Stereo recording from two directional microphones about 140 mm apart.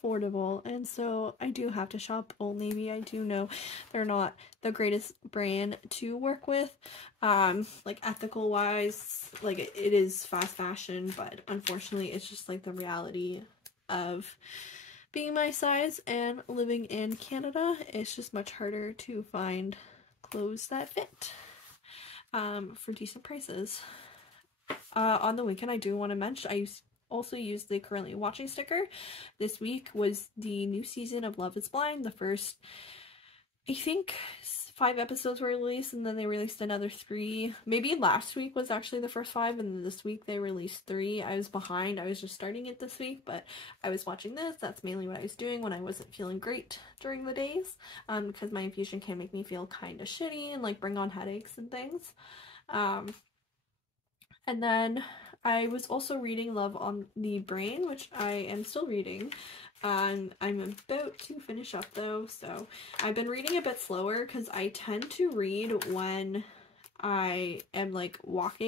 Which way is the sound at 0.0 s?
60° left (ahead or behind).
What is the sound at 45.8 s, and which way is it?
A woman's voice, 30° left (ahead or behind).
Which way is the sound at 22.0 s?
45° left (ahead or behind).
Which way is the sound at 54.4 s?
35° left (ahead or behind).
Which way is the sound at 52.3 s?
35° left (ahead or behind).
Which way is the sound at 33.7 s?
40° left (ahead or behind).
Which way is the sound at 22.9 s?
45° left (ahead or behind).